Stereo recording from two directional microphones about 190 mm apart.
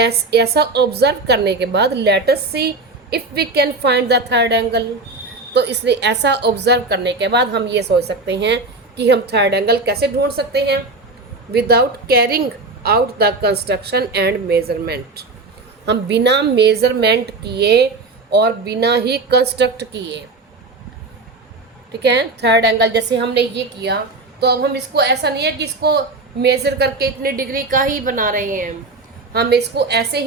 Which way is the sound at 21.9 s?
65° right (ahead or behind).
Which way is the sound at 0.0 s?
60° right (ahead or behind).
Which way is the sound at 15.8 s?
65° right (ahead or behind).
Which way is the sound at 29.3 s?
60° right (ahead or behind).